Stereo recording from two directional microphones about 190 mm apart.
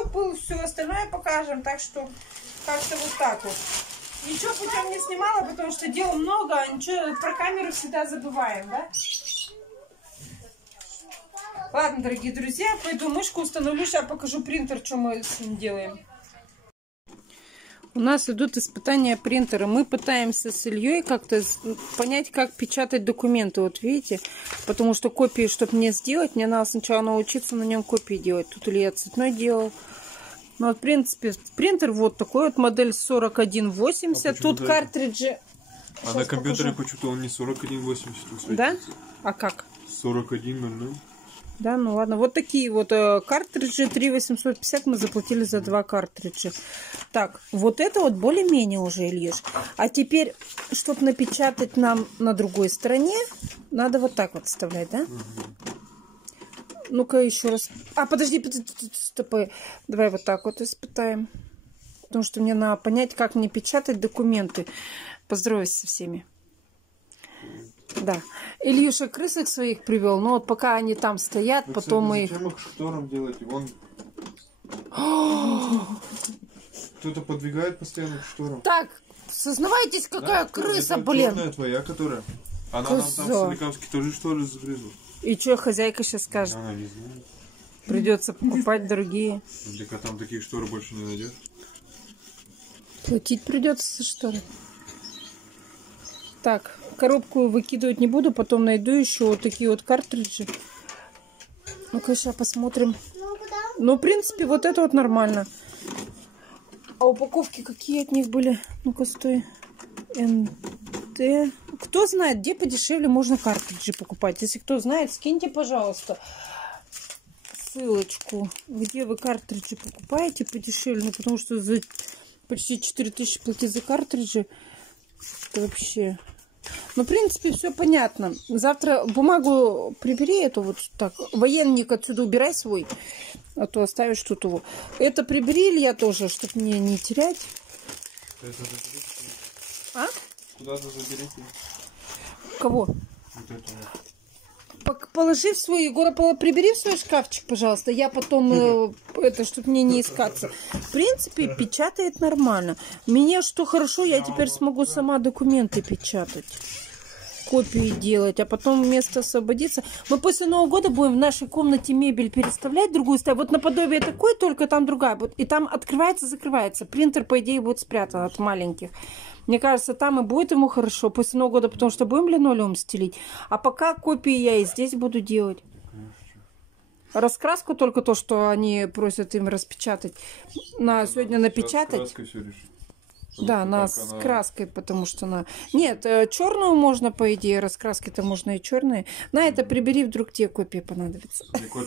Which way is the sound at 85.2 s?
15° right (ahead or behind).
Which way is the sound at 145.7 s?
30° right (ahead or behind).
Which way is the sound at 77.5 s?
20° right (ahead or behind).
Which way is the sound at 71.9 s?
20° right (ahead or behind).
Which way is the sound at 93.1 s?
25° right (ahead or behind).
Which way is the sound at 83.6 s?
5° left (ahead or behind).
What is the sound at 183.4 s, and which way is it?
A woman's voice, 35° right (ahead or behind).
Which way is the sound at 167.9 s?
15° right (ahead or behind).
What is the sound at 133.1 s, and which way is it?
Speech, 35° right (ahead or behind).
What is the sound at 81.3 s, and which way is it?
Speech, 35° right (ahead or behind).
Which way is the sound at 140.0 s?
20° right (ahead or behind).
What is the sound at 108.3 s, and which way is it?
Speech, 15° right (ahead or behind).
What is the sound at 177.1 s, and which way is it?
Speech, 15° right (ahead or behind).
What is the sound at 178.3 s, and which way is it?
A woman's voice, 35° right (ahead or behind).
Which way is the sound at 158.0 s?
20° right (ahead or behind).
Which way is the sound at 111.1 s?
15° right (ahead or behind).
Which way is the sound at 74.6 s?
20° right (ahead or behind).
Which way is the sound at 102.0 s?
20° right (ahead or behind).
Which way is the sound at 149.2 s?
35° right (ahead or behind).